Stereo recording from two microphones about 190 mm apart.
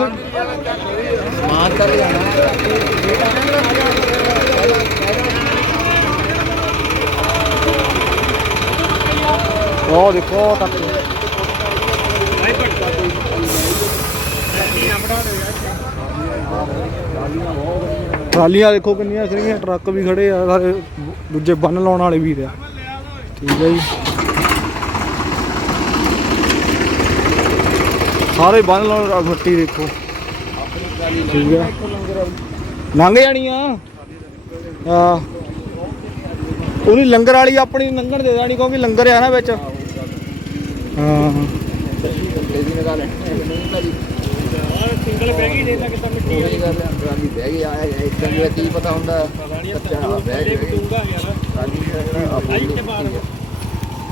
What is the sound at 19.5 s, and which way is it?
Speech, 5° right (ahead or behind).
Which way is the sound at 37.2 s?
20° left (ahead or behind).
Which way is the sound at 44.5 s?
45° left (ahead or behind).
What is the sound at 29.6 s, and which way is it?
Vehicle, 50° left (ahead or behind).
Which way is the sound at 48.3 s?
30° left (ahead or behind).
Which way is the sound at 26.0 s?
30° left (ahead or behind).